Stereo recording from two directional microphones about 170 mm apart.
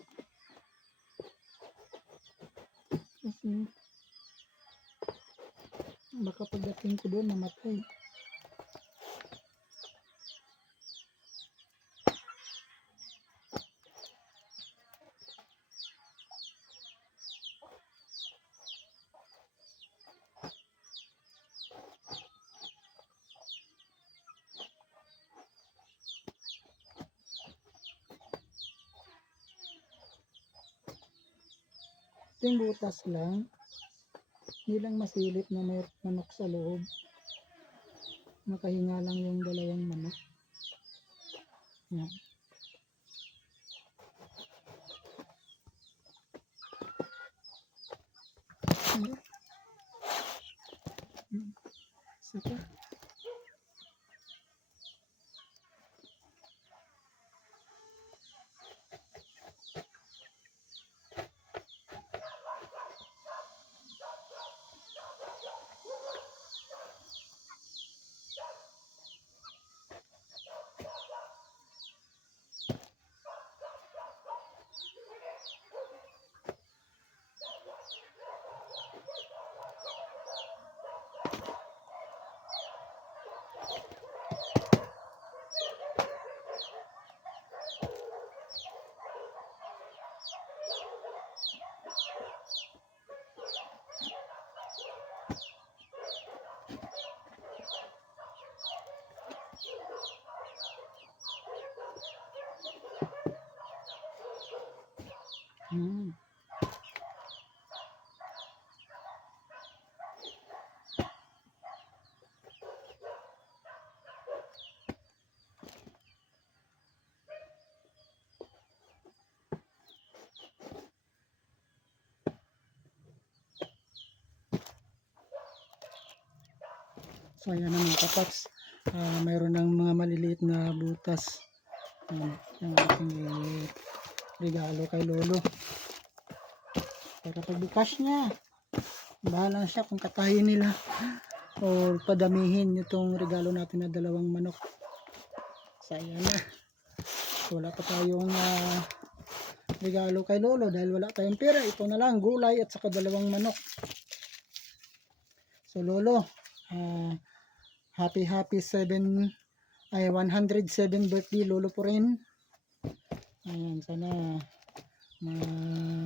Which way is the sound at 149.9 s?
20° right (ahead or behind).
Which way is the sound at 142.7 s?
15° right (ahead or behind).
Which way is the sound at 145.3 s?
15° right (ahead or behind).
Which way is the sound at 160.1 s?
20° right (ahead or behind).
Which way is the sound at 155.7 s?
15° right (ahead or behind).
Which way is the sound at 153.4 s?
10° left (ahead or behind).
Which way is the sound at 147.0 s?
35° left (ahead or behind).